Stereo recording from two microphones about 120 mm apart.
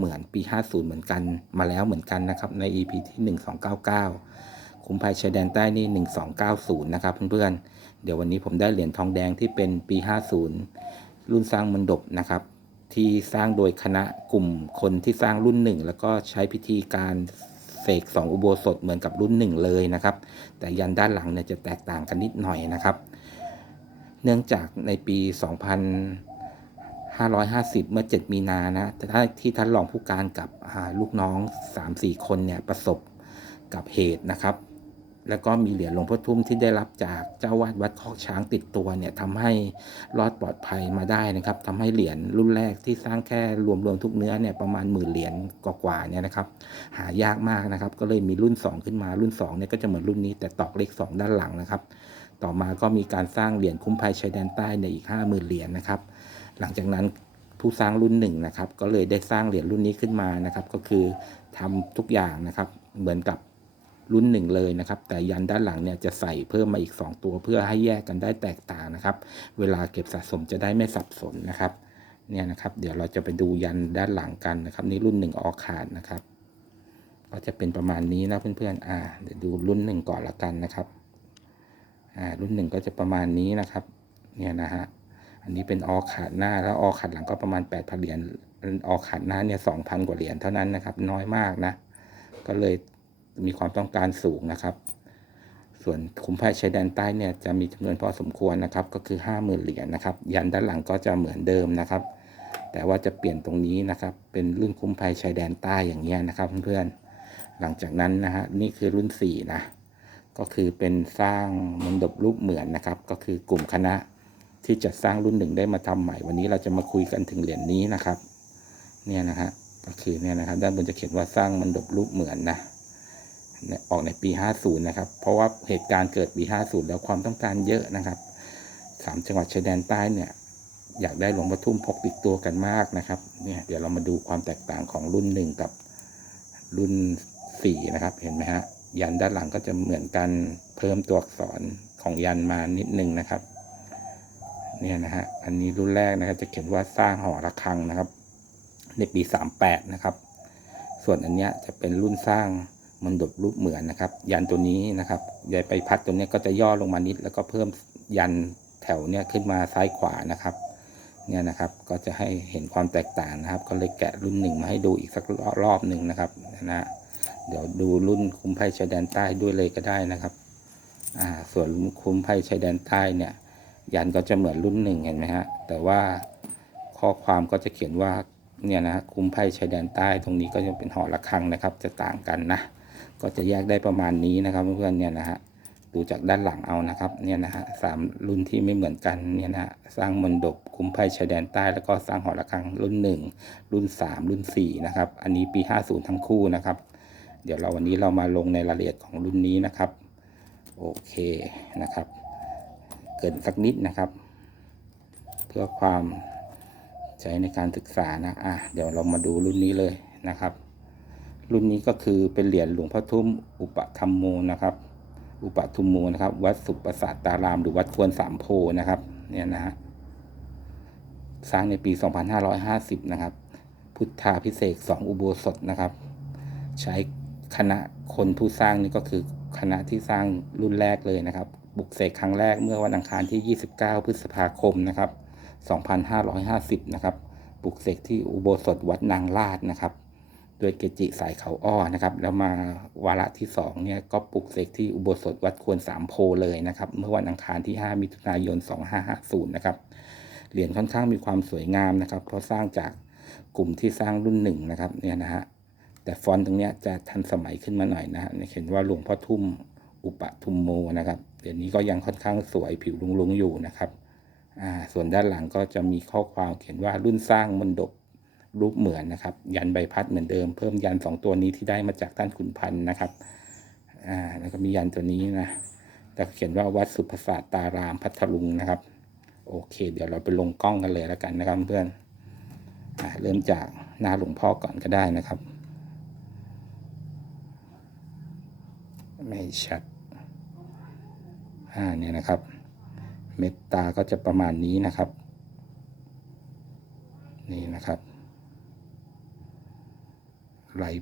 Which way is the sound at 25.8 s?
25° right (ahead or behind).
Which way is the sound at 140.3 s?
20° right (ahead or behind).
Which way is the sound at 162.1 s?
35° right (ahead or behind).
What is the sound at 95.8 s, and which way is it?
Speech, 35° right (ahead or behind).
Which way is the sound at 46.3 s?
35° right (ahead or behind).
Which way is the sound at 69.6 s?
40° right (ahead or behind).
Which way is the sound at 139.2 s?
40° right (ahead or behind).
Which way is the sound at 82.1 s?
40° right (ahead or behind).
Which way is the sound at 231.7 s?
35° right (ahead or behind).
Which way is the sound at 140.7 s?
35° right (ahead or behind).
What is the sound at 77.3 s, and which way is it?
Speech, 40° right (ahead or behind).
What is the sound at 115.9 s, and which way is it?
Speech, 40° right (ahead or behind).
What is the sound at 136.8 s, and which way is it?
Speech, 25° right (ahead or behind).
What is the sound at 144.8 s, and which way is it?
Speech, 35° right (ahead or behind).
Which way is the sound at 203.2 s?
35° right (ahead or behind).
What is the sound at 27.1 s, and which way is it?
Speech, 40° right (ahead or behind).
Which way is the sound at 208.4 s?
40° right (ahead or behind).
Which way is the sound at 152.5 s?
25° right (ahead or behind).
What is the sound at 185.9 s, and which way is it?
Speech, 35° right (ahead or behind).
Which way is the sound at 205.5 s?
35° right (ahead or behind).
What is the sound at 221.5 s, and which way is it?
Speech, 40° right (ahead or behind).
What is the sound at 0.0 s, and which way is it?
Speech, 35° right (ahead or behind).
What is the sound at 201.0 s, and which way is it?
Speech, 35° right (ahead or behind).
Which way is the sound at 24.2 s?
35° right (ahead or behind).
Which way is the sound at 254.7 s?
40° right (ahead or behind).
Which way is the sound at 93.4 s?
35° right (ahead or behind).